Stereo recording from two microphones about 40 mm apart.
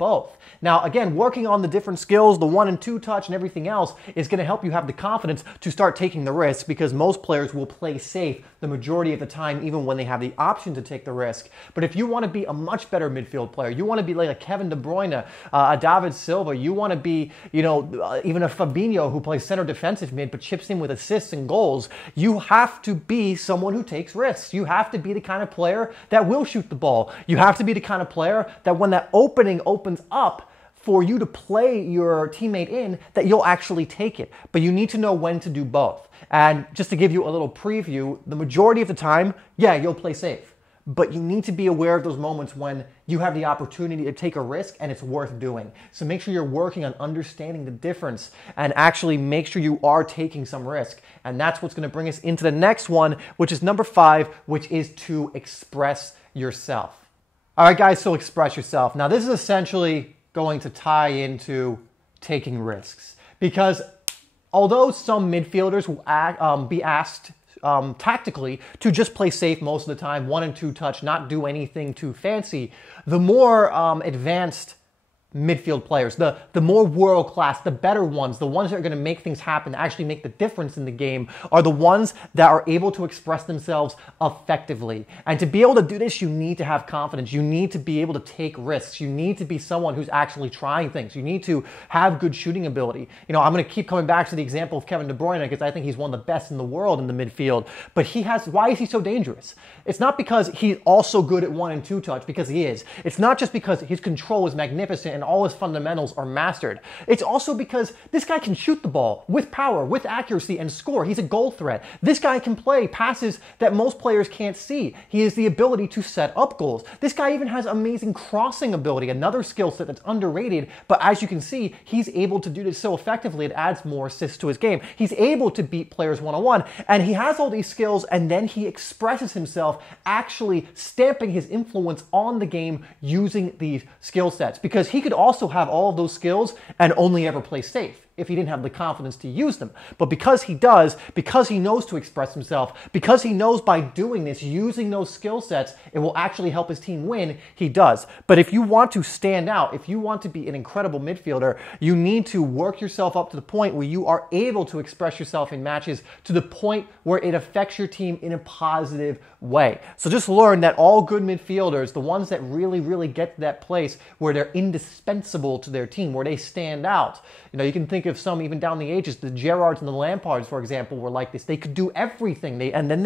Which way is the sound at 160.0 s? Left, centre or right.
Centre.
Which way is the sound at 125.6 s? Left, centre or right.
Centre.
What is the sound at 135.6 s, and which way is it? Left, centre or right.
Speech, right.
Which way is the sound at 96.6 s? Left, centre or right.
Right.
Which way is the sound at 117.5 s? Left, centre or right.
Centre.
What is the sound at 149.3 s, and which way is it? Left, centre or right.
Speech, centre.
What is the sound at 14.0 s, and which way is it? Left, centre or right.
Speech, centre.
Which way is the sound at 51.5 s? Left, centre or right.
Right.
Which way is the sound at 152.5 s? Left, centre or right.
Right.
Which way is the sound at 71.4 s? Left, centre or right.
Centre.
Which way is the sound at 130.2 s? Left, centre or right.
Right.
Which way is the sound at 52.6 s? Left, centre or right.
Right.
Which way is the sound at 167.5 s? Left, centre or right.
Centre.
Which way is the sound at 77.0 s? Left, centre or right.
Right.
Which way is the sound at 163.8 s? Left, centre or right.
Centre.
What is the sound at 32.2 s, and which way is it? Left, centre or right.
Speech, right.